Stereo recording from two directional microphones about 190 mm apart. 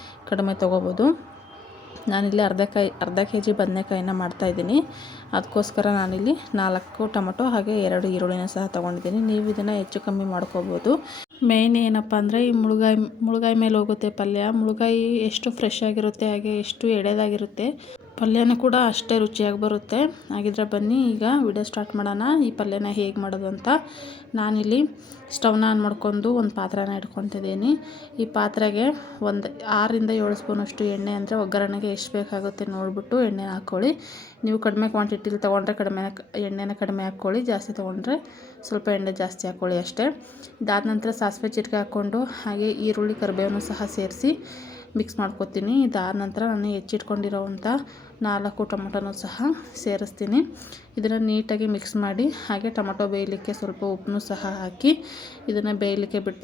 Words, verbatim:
ಕಡಿಮೆ ತೊಗೋಬೋದು. ನಾನಿಲ್ಲಿ ಅರ್ಧ ಕಾಯಿ ಅರ್ಧ ಕೆ ಜಿ ಬದನೆಕಾಯಿನ ಮಾಡ್ತಾಯಿದ್ದೀನಿ. ಅದಕ್ಕೋಸ್ಕರ ನಾನಿಲ್ಲಿ ನಾಲ್ಕು ಟೊಮಟೊ ಹಾಗೆ ಎರಡು ಈರುಳ್ಳಿನ ಸಹ ತೊಗೊಂಡಿದ್ದೀನಿ. ನೀವು ಇದನ್ನು ಹೆಚ್ಚು ಕಮ್ಮಿ ಮಾಡ್ಕೋಬೋದು. ಮೇಯ್ನ್ ಏನಪ್ಪ ಅಂದರೆ ಈ ಮುಳುಗಾಯಿ ಮುಳುಗಾಯಿ ಮೇಲೆ ಹೋಗುತ್ತೆ ಪಲ್ಯ. ಮುಳುಗಾಯಿ ಎಷ್ಟು ಫ್ರೆಶ್ ಆಗಿರುತ್ತೆ ಹಾಗೆ ಎಷ್ಟು ಎಳೆದಾಗಿರುತ್ತೆ, ಪಲ್ಯನೂ ಕೂಡ ಅಷ್ಟೇ ರುಚಿಯಾಗಿ ಬರುತ್ತೆ. ಹಾಗಿದ್ರೆ ಬನ್ನಿ ಈಗ ವಿಡಿಯೋ ಸ್ಟಾರ್ಟ್ ಮಾಡೋಣ. ಈ ಪಲ್ಯನ ಹೇಗೆ ಮಾಡೋದು ಅಂತ. ನಾನಿಲ್ಲಿ ಸ್ಟವ್ನ ಆನ್ ಮಾಡ್ಕೊಂಡು ಒಂದು ಪಾತ್ರೆನ ಇಟ್ಕೊತಿದ್ದೀನಿ. ಈ ಪಾತ್ರೆಗೆ ಒಂದು ಆರರಿಂದ ಏಳು ಸ್ಪೂನಷ್ಟು ಎಣ್ಣೆ, ಅಂದರೆ ಒಗ್ಗರಣೆಗೆ ಎಷ್ಟು ಬೇಕಾಗುತ್ತೆ ನೋಡಿಬಿಟ್ಟು ಎಣ್ಣೆ ಹಾಕ್ಕೊಳ್ಳಿ. ನೀವು ಕಡಿಮೆ ಕ್ವಾಂಟಿಟಿಲಿ ತೊಗೊಂಡ್ರೆ ಕಡಿಮೆ ಎಣ್ಣೆನ ಕಡಿಮೆ ಹಾಕ್ಕೊಳ್ಳಿ, ಜಾಸ್ತಿ ತೊಗೊಂಡ್ರೆ ಸ್ವಲ್ಪ ಎಣ್ಣೆ ಜಾಸ್ತಿ ಹಾಕ್ಕೊಳ್ಳಿ ಅಷ್ಟೇ. ಇದಾದ ನಂತರ ಸಾಸಿವೆ ಚಿಟಿಕೆ ಹಾಕ್ಕೊಂಡು ಹಾಗೆ ಈರುಳ್ಳಿ ಕರಿಬೇವನ್ನು ಸಹ ಸೇರಿಸಿ ಮಿಕ್ಸ್ ಮಾಡ್ಕೊತೀನಿ. ಇದಾದ ನಂತರ ನಾನು ಹೆಚ್ಚಿಟ್ಕೊಂಡಿರೋವಂಥ ನಾಲ್ಕು ಟೊಮೊಟೊನೂ ಸಹ ಸೇರಿಸ್ತೀನಿ. ಇದನ್ನು ನೀಟಾಗಿ ಮಿಕ್ಸ್ ಮಾಡಿ ಹಾಗೆ ಟೊಮೊಟೊ ಬೇಯಲಿಕ್ಕೆ ಸ್ವಲ್ಪ ಉಪ್ಪನ್ನು ಸಹ ಹಾಕಿ ಇದನ್ನು ಬೇಯಲಿಕ್ಕೆ ಬಿಟ್ಟು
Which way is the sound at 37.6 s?
20° left (ahead or behind).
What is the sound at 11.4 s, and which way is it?
Speech, 45° left (ahead or behind).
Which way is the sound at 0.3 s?
20° left (ahead or behind).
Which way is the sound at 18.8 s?
35° left (ahead or behind).